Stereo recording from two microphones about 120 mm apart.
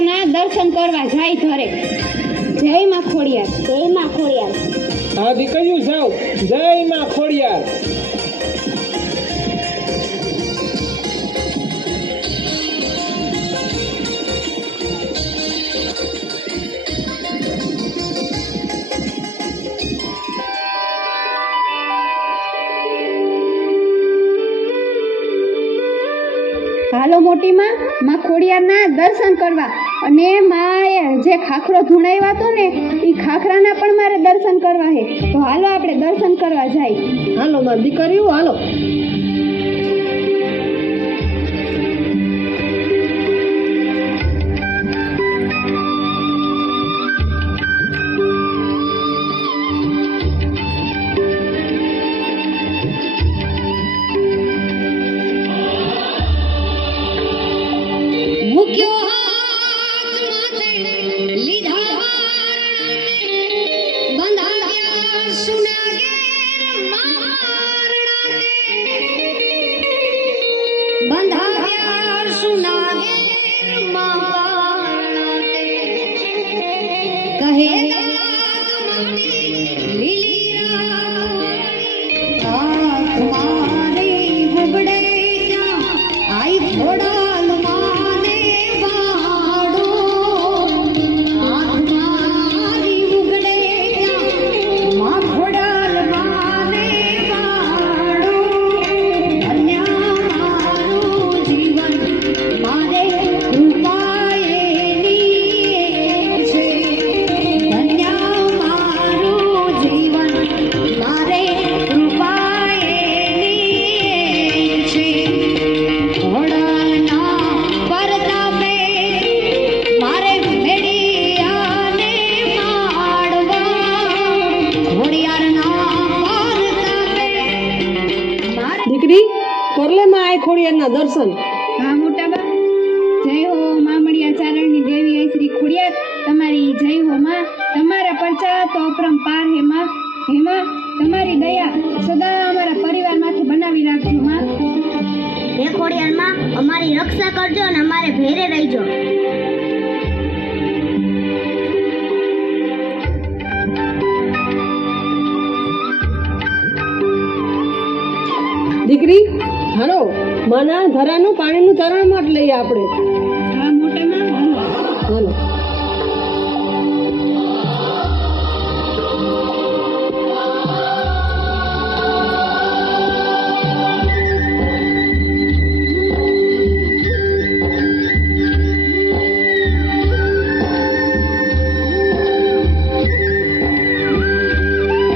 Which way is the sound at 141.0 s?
15° right (ahead or behind).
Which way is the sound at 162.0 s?
15° right (ahead or behind).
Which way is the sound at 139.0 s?
10° right (ahead or behind).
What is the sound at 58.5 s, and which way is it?
Music, 50° right (ahead or behind).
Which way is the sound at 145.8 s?
15° right (ahead or behind).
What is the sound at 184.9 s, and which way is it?
Music, 5° right (ahead or behind).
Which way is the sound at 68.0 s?
20° right (ahead or behind).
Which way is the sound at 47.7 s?
15° right (ahead or behind).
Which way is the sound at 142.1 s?
20° right (ahead or behind).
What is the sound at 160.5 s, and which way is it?
A woman's voice, 15° right (ahead or behind).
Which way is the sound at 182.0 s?
30° right (ahead or behind).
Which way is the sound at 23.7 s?
25° right (ahead or behind).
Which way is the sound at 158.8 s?
10° right (ahead or behind).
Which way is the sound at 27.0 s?
20° right (ahead or behind).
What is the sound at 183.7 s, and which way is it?
Music, 20° right (ahead or behind).